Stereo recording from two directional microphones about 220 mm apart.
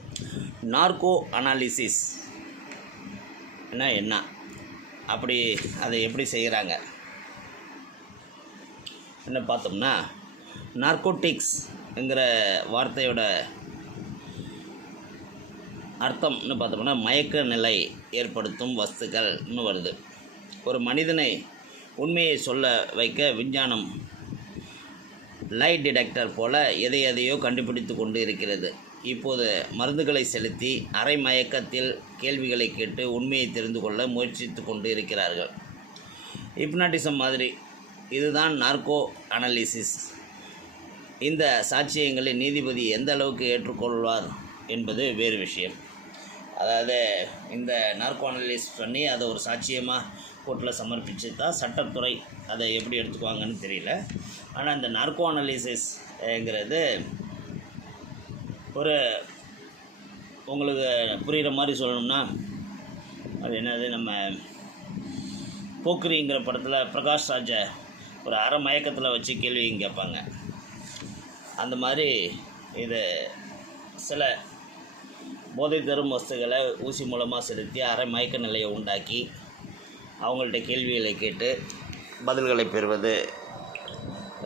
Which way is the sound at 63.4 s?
30° right (ahead or behind).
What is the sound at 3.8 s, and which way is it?
A man's voice, 25° right (ahead or behind).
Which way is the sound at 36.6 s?
35° right (ahead or behind).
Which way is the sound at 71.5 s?
30° right (ahead or behind).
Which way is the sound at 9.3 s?
35° right (ahead or behind).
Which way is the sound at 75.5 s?
30° right (ahead or behind).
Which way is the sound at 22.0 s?
35° right (ahead or behind).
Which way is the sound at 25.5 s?
35° right (ahead or behind).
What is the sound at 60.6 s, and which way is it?
A man's voice, 30° right (ahead or behind).